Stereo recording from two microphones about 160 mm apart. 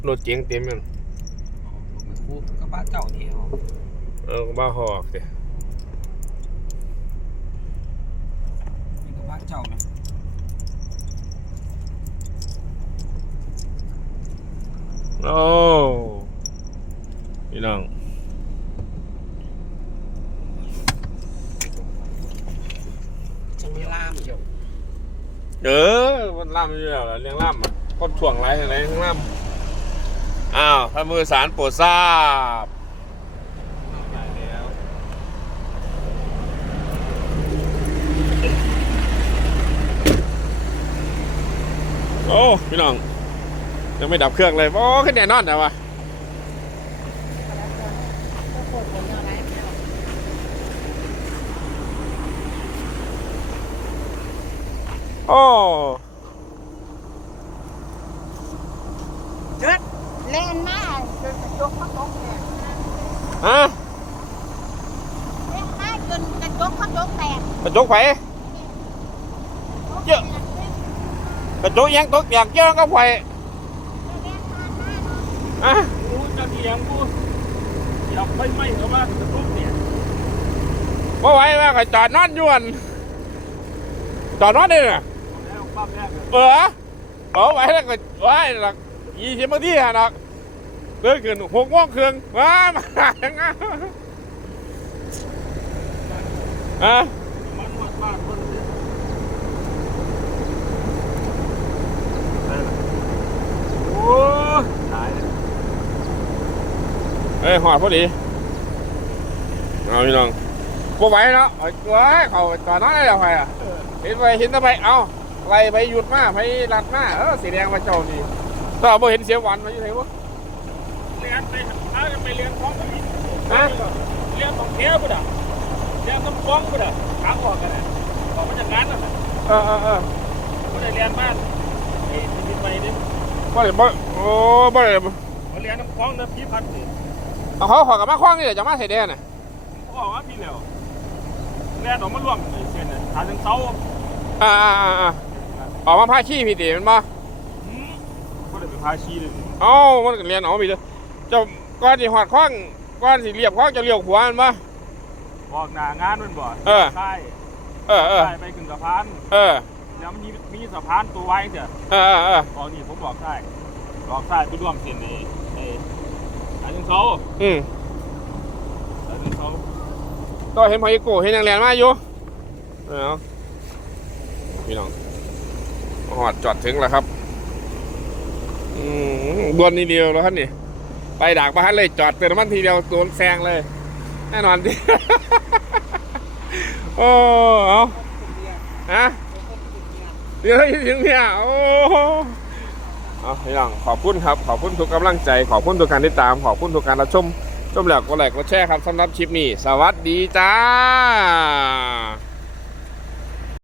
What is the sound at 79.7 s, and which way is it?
Vehicle, 65° right (ahead or behind).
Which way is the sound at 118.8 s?
35° right (ahead or behind).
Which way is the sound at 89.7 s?
35° right (ahead or behind).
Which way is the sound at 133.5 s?
40° right (ahead or behind).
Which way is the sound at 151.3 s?
55° right (ahead or behind).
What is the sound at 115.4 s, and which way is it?
Speech, 90° right.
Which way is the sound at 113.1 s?
70° right (ahead or behind).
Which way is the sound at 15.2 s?
25° right (ahead or behind).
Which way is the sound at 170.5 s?
45° right (ahead or behind).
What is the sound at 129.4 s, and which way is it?
Speech, 30° right (ahead or behind).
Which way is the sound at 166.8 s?
45° right (ahead or behind).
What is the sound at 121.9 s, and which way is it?
Speech, 65° right (ahead or behind).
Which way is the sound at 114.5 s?
45° right (ahead or behind).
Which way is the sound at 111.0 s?
85° right.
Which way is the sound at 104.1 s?
15° right (ahead or behind).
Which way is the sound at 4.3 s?
90° right.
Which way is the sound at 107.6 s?
55° right (ahead or behind).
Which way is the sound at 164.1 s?
25° right (ahead or behind).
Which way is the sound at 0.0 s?
50° right (ahead or behind).